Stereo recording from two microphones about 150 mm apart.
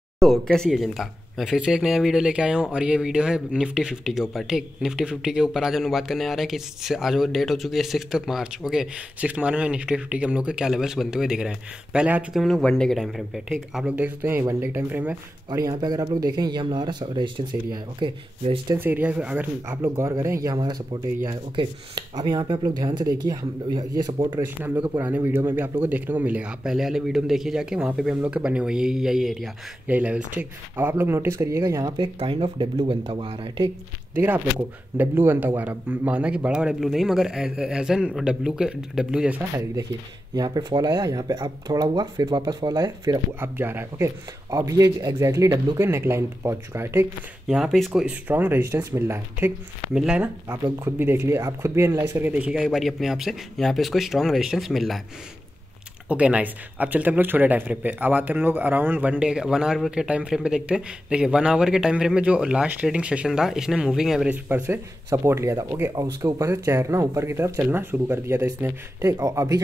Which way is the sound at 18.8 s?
10° right (ahead or behind).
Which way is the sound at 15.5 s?
25° right (ahead or behind).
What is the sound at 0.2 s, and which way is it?
Speech, 5° left (ahead or behind).